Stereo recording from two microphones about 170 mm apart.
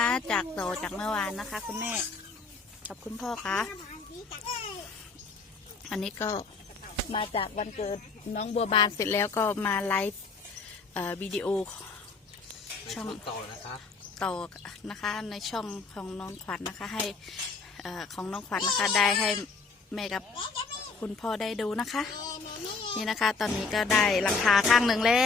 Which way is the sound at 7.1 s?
30° left (ahead or behind).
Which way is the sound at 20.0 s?
Centre (ahead or behind).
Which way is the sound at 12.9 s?
Centre (ahead or behind).